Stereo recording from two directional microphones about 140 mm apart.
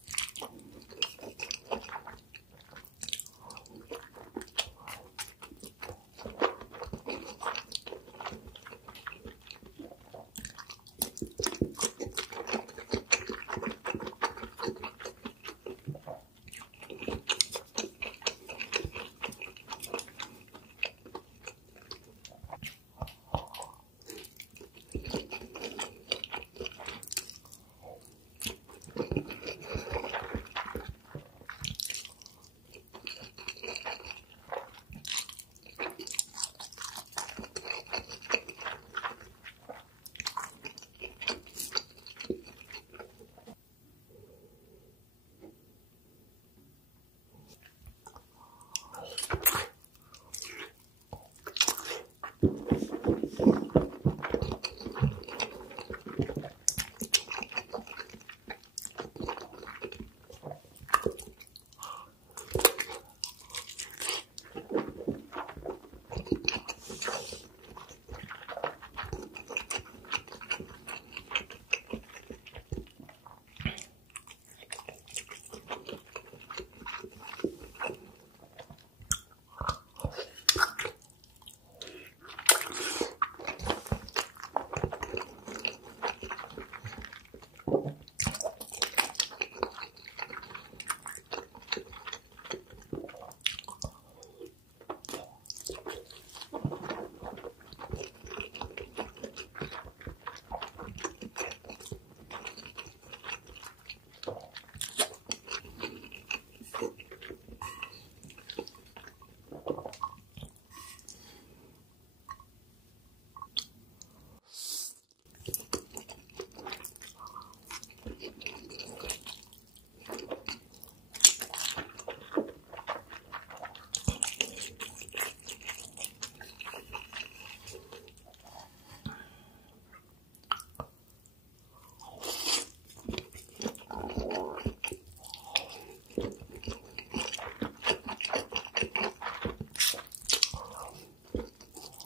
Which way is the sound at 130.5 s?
30° right (ahead or behind).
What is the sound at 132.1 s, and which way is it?
Crunch, 35° right (ahead or behind).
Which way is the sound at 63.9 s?
30° right (ahead or behind).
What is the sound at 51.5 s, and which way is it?
Biting, 25° right (ahead or behind).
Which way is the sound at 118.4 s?
30° right (ahead or behind).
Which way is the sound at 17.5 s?
45° right (ahead or behind).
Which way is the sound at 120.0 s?
35° right (ahead or behind).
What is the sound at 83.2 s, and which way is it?
Biting, 30° right (ahead or behind).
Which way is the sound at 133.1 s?
35° right (ahead or behind).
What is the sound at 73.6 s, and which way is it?
Biting, 75° right (ahead or behind).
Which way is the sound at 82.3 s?
10° right (ahead or behind).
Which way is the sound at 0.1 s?
30° right (ahead or behind).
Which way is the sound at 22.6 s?
25° right (ahead or behind).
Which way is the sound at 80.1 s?
10° right (ahead or behind).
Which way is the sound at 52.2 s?
35° right (ahead or behind).